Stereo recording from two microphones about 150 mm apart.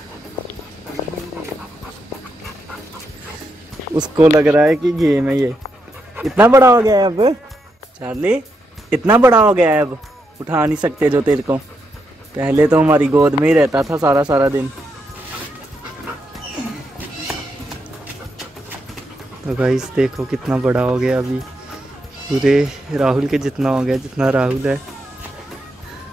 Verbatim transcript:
उसको लग रहा है कि गेम है ये। इतना बड़ा हो गया है अब चार्ली, इतना बड़ा हो गया है अब, उठा नहीं सकते जो तेरे को। पहले तो हमारी गोद में ही रहता था सारा सारा दिन। तो गाइस देखो कितना बड़ा हो गया, अभी पूरे राहुल के जितना हो गया, जितना राहुल है।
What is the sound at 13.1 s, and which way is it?
Speech, 15° right (ahead or behind).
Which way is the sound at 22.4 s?
5° right (ahead or behind).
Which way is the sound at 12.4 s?
10° right (ahead or behind).